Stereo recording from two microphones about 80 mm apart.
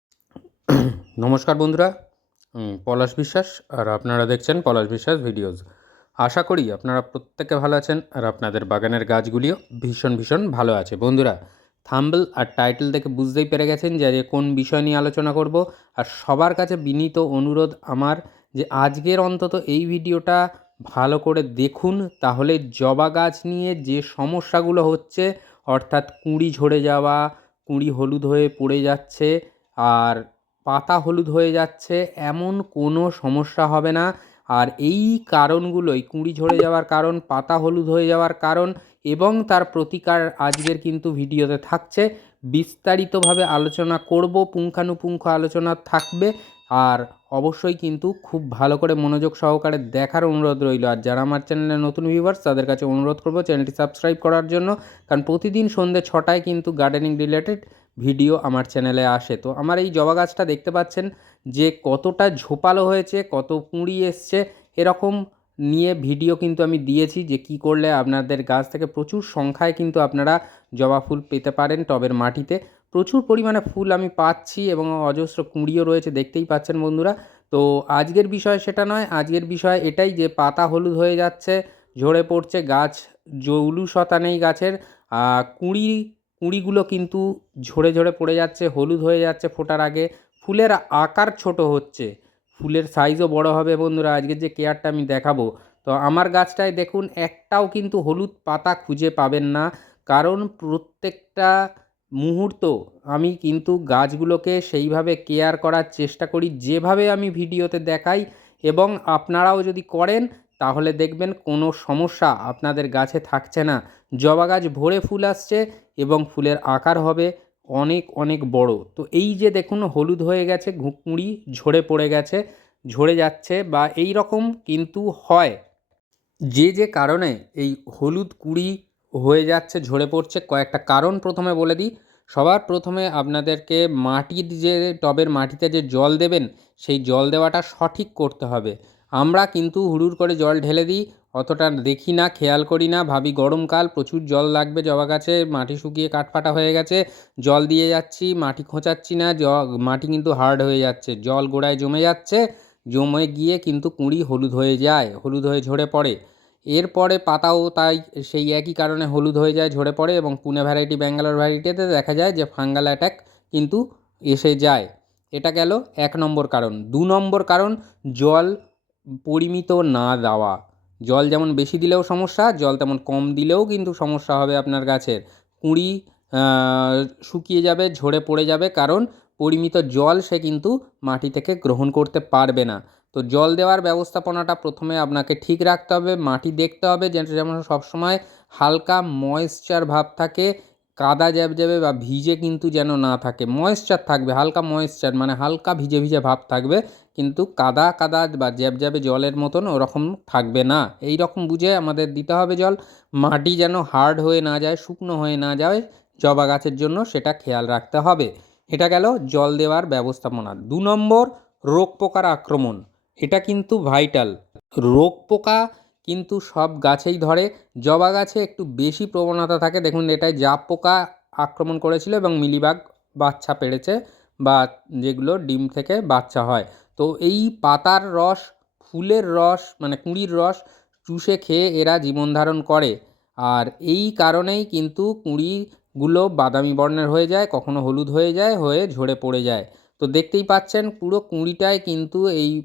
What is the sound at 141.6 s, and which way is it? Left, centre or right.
Speech, left.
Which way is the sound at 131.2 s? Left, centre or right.
Left.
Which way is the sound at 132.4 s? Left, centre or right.
Left.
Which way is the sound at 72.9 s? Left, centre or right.
Left.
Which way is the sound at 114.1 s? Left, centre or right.
Left.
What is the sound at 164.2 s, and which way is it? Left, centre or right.
Speech, left.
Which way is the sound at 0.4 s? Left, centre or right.
Left.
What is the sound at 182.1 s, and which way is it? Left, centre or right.
Speech, left.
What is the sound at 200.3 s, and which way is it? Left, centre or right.
Speech, left.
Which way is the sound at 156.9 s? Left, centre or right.
Left.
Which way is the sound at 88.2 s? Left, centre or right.
Left.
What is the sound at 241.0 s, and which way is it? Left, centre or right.
Speech, left.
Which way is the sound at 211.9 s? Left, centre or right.
Left.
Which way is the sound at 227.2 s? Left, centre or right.
Left.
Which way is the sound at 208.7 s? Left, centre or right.
Left.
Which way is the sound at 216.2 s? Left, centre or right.
Left.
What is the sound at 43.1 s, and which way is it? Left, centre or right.
Speech, centre.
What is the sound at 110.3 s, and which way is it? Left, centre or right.
Speech, left.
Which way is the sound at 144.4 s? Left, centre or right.
Left.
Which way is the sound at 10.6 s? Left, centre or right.
Left.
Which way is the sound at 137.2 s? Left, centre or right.
Left.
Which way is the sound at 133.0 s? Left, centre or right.
Left.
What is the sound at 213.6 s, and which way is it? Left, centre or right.
Speech, left.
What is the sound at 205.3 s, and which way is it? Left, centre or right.
Speech, left.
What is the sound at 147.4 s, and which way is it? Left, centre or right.
Speech, left.